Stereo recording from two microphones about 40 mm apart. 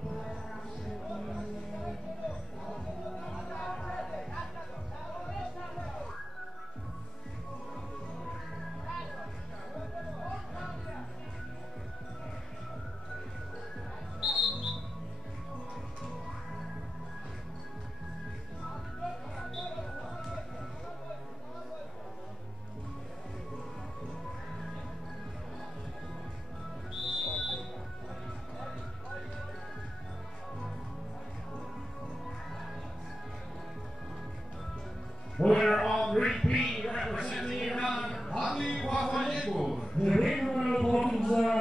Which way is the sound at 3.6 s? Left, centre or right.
Centre.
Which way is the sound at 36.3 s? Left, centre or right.
Centre.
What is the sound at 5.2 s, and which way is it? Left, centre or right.
Music, centre.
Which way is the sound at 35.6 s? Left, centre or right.
Centre.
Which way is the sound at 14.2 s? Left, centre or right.
Centre.